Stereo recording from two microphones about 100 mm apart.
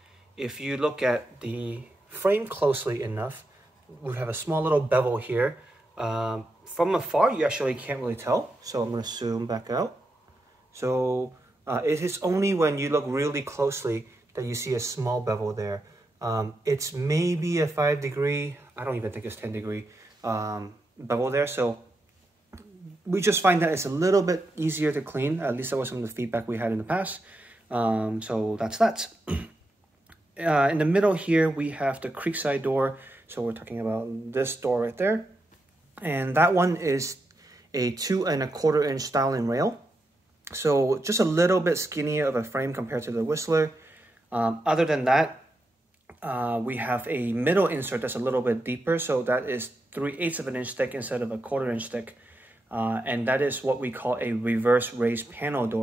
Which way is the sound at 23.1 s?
25° right (ahead or behind).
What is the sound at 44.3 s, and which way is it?
Speech, 15° right (ahead or behind).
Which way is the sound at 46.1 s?
15° right (ahead or behind).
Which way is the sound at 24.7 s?
20° right (ahead or behind).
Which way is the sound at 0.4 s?
5° right (ahead or behind).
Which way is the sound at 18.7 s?
20° right (ahead or behind).